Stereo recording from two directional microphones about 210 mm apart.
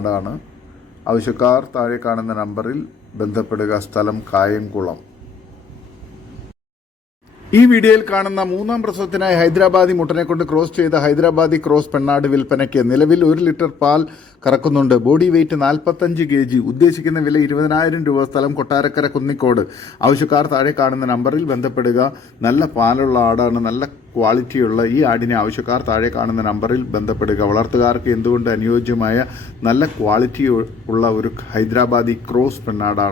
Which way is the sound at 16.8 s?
15° left (ahead or behind).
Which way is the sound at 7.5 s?
10° left (ahead or behind).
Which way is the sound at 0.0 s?
15° left (ahead or behind).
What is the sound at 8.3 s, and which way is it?
A man's voice, 5° right (ahead or behind).